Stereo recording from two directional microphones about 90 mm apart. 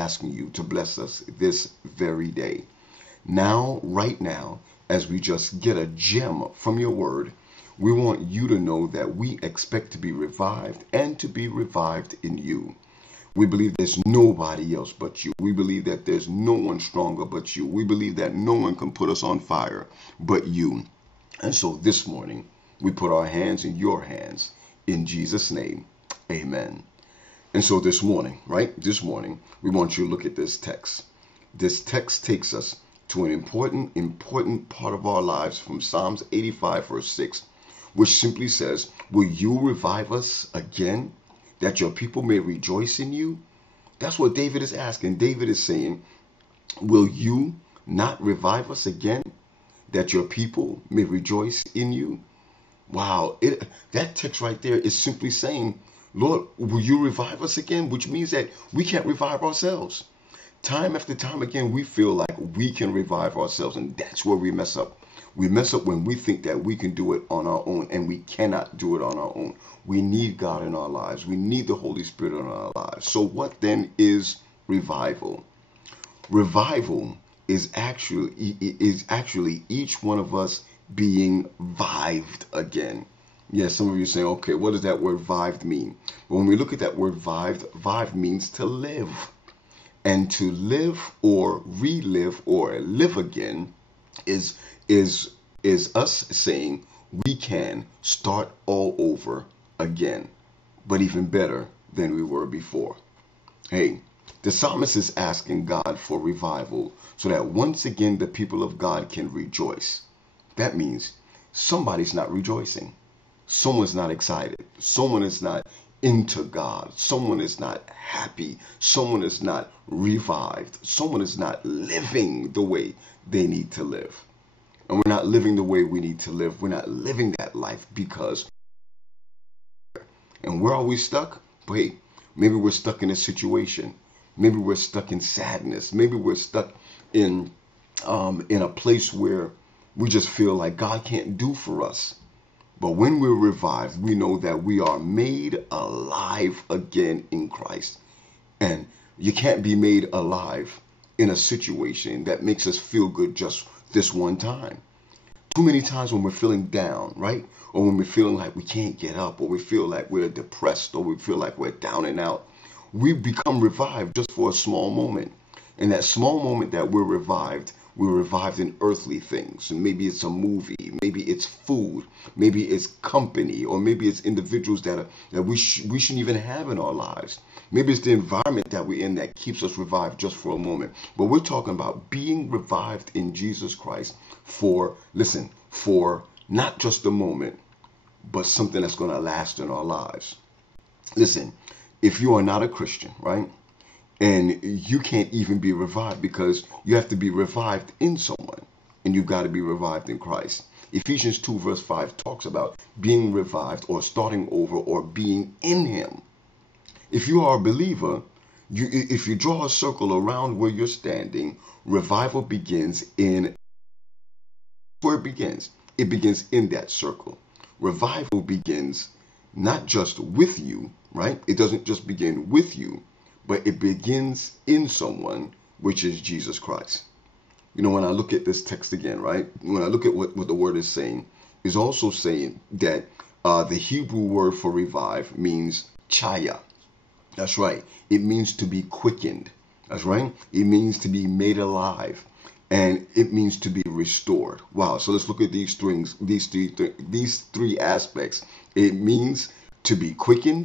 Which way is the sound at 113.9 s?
15° right (ahead or behind).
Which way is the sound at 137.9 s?
15° right (ahead or behind).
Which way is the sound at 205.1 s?
20° right (ahead or behind).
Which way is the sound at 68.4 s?
20° right (ahead or behind).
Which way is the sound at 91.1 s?
15° right (ahead or behind).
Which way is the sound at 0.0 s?
10° right (ahead or behind).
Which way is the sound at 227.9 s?
20° right (ahead or behind).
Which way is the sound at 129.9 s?
15° right (ahead or behind).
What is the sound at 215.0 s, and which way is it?
Speech, 15° right (ahead or behind).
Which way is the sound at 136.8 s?
15° right (ahead or behind).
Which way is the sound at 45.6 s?
15° right (ahead or behind).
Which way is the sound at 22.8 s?
15° right (ahead or behind).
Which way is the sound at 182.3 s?
15° right (ahead or behind).